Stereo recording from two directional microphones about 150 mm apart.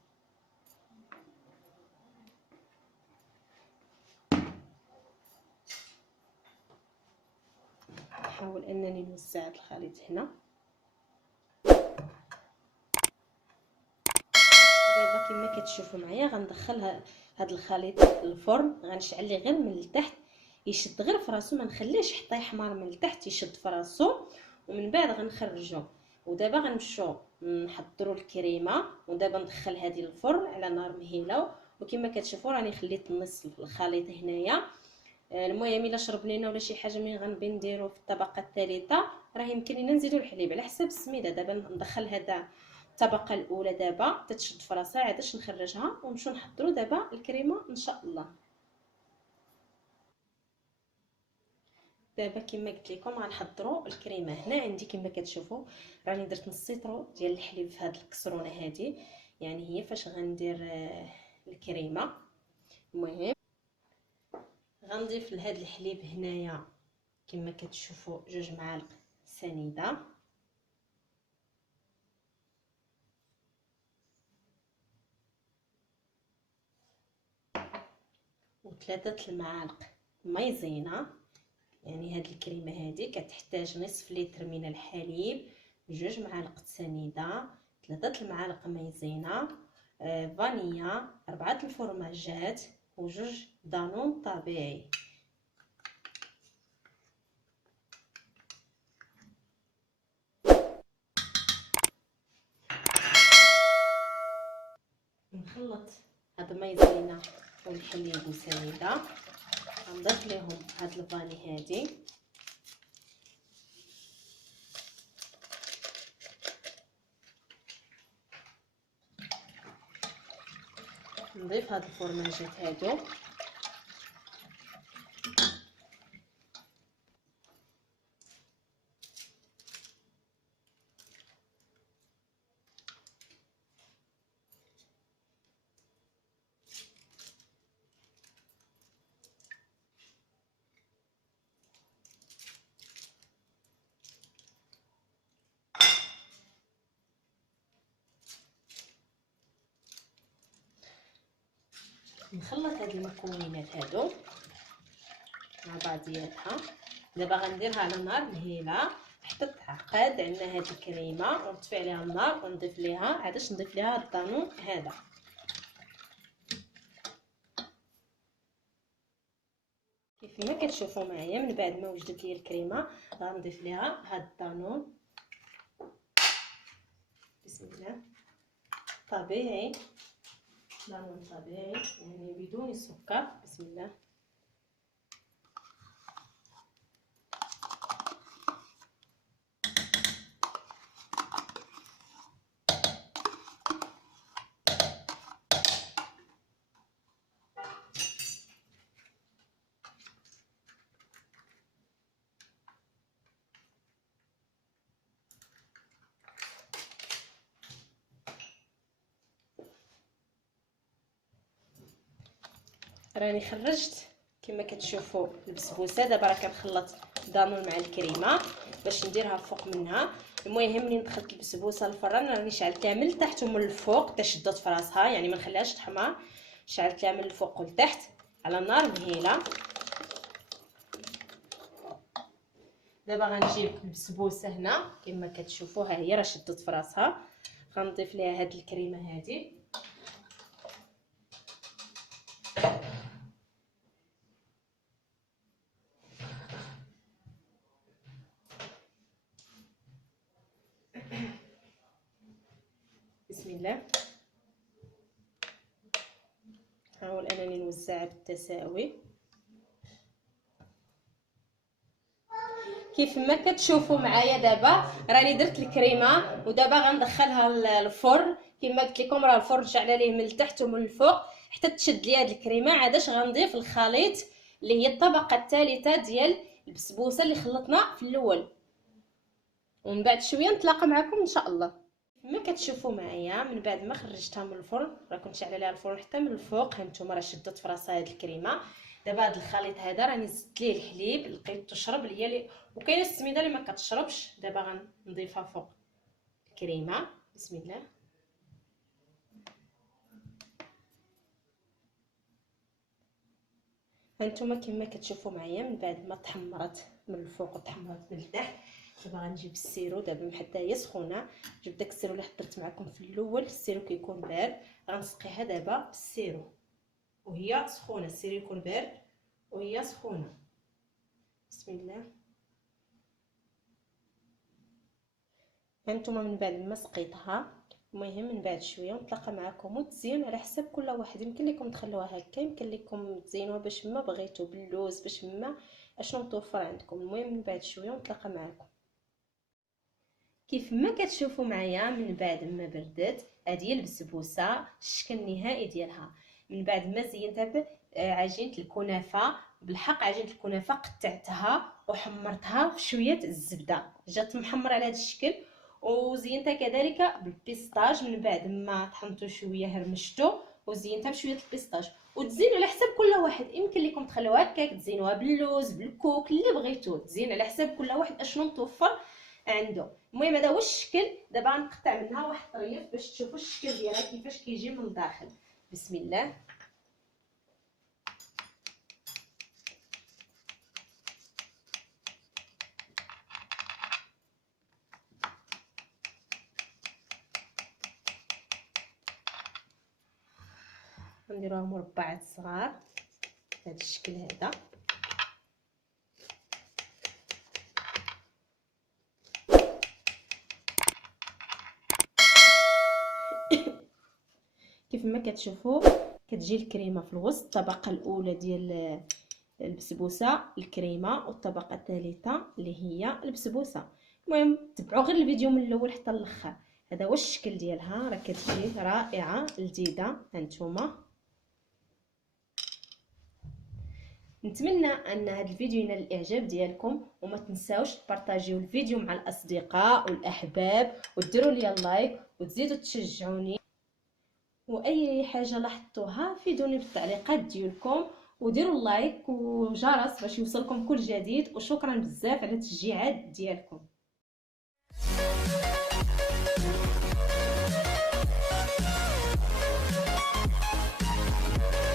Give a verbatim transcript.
نحاول انني نوزع هذا الخليط هنا. دابا كما كتشوفوا معايا غندخلها هذا الخليط للفرن، غنشعل ليه غير من التحت يشد غير في راسو، ما نخليهش حتى يحمر من التحت، يشد في راسو ومن بعد غنخرجوه. ودابا غنمشيو نحضروا الكريمه، ودابا ندخل هذه الفرن على نار مهيله. وكما كتشوفوا راني خليت النصف الخليط هنايا. المهم الا شرب لينا ولا شي حاجه ملي غنبي نديرو في الطبقه الثالثه راه يمكن لينا نزيدو الحليب على حسب السميده. دابا ندخل هذا الطبقه الاولى دابا تتشد في راسها، عادش نخرجها ونمشيو نحضروا دابا الكريمه ان شاء الله. دابا كما قلت لكم غنحضروا الكريمه. هنا عندي كما كتشوفوا راني درت نص لتر ديال الحليب في هذه الكسرونه هذه، يعني هي فاش غندير الكريمه. المهم غنضيف لهذا الحليب هنايا كما كتشوفوا جوج معالق سنيده، وثلاثه المعالق مايزينا. يعني هاد الكريمه هذه كتحتاج نصف لتر من الحليب، جوج معالق سنيده، ثلاثه المعالق مايزينا، آه فانيا، اربعه الفرماجات وجوج دانون طبيعي. نخلط هاد مايزينا والحليب والسنيده، غنضيف ليهم هاد الفاني هادي، نضيف هاد الفرماجات هادو، نخلط هاد المكونات هادو مع بعضياتها. دابا غنديرها على نار مهيله حتى تعقد عندنا هاد الكريمه، ونطفي عليها النار ونضيف ليها عادش نضيف ليها الطانون هذا. كيف ما كتشوفوا معايا من بعد ما وجدت لي الكريمه غنضيف ليها هاد الطانون بسم الله طبيعي، طانون طبيعي يعني بدون السكر. بسم الله. راني خرجت كما كتشوفوا البسبوسه. دابا راه كنخلط دانون مع الكريمه باش نديرها فوق منها. المهم ملي دخلت البسبوسه للفران راني شعلتها من التحت ومن الفوق حتى شدت في راسها، يعني ما نخليهاش تحمر، شعلتها من الفوق والتحت على نار مهيله. دابا غنجيب البسبوسه هنا كما كتشوفوا ها هي راه شدت في راسها، غنضيف ليها هاد الكريمه هادي، بسم الله. نحاول انني نوزعها بالتساوي. كيف ما كتشوفوا معايا دابا راني درت الكريمه ودابا غندخلها للفرن. كما قلت لكم راه الفرن شعل عليه من التحت ومن الفوق حتى تشد لي هاد الكريمه. عاداش غنضيف الخليط اللي هي الطبقه الثالثه ديال البسبوسه اللي خلطنا في الاول، ومن بعد شويه نتلاقى معكم ان شاء الله. كما كتشوفوا معايا من بعد ما خرجتها من الفرن راه كنت شعل عليها الفرن حتى من الفوق. هانتوما راه شدت في راسها هاد الكريمه. دابا هاد الخليط هذا راني زدت ليه الحليب، لقيت تشرب اللي هي وكاينه السميده اللي ما كتشربش. دابا غنضيفها فوق الكريمه. بسم الله. هانتوما كما كتشوفوا معايا من بعد ما تحمرت من الفوق وتحمرت من التحت دابا غنجيب السيرو. دابا حتى هي سخونه. جبت داك السيرو اللي حضرت معكم في الاول. السيرو كيكون بارد غنسقيها دابا بالسيرو وهي سخونه. السيرو يكون بارد وهي سخونه. بسم الله. هانتوما من بعد ما سقيتها المهم من بعد شويه نتلاقى معكم وتزين على حسب كل واحد. يمكن لكم تخلوها هكا، يمكن لكم تزينوها باش ما بغيتو باللوز، باش ما اشنو متوفر عندكم. المهم من بعد شويه نتلاقى معكم. كيف ما كتشوفوا معايا من بعد ما بردت هذه البسبوسه الشكل النهائي ديالها. من بعد ما زينتها بعجينه الكنافه، بالحق عجينه الكنافه قطعتها وحمرتها في شويه الزبده جات محمر على هذا الشكل، وزينتها كذلك بالبيستاج. من بعد ما طحنتو شويه هرمشتو وزينتها بشويه البيستاج. وتزين على حسب كل واحد، يمكن لكم تخلوها هكاك، تزينوها باللوز بالكوك اللي بغيتو، تزين على حسب كل واحد اشنو متوفر عنده. المهم هذا هو الشكل. دابا غنقطع منها واحد الطريف باش تشوفوا الشكل ديالها كيفاش كيجي من الداخل. بسم الله. نديروها مربعات صغار بهذا الشكل هذا. كيف ما كتشوفوا كتجي الكريمه في الوسط. الطبقه الاولى ديال البسبوسه الكريمه والطبقه الثالثه اللي هي البسبوسه. المهم تبعوا غير الفيديو من الاول حتى الاخر. هذا هو الشكل ديالها. راه كتجي رائعه لذيذه. هانتوما نتمنى ان هذا الفيديو ينال الاعجاب ديالكم، وما تنساوش تبارطاجيو الفيديو مع الاصدقاء والاحباب وديروا لي اللايك وتزيدوا تشجعوني. واي حاجه لاحظتوها فيدوني بالتعليقات ديالكم وديروا اللايك وجرس باش يوصلكم كل جديد. وشكرا بزاف على التشجيعات ديالكم.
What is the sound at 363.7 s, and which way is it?
A woman's voice, 55° right (ahead or behind).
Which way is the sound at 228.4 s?
45° right (ahead or behind).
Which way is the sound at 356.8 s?
55° right (ahead or behind).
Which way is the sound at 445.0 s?
Centre (ahead or behind).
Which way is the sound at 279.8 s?
30° right (ahead or behind).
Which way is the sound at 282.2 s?
45° right (ahead or behind).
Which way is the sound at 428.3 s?
55° right (ahead or behind).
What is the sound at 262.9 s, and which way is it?
A woman's voice, 25° right (ahead or behind).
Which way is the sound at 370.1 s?
50° right (ahead or behind).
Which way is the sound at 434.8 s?
40° right (ahead or behind).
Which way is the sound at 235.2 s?
40° right (ahead or behind).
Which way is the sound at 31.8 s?
45° right (ahead or behind).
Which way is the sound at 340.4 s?
55° right (ahead or behind).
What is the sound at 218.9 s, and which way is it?
Speech, 45° right (ahead or behind).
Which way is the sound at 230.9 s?
25° right (ahead or behind).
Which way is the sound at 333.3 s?
40° right (ahead or behind).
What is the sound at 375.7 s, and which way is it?
A woman's voice, 60° right (ahead or behind).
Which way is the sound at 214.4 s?
45° right (ahead or behind).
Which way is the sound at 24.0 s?
45° right (ahead or behind).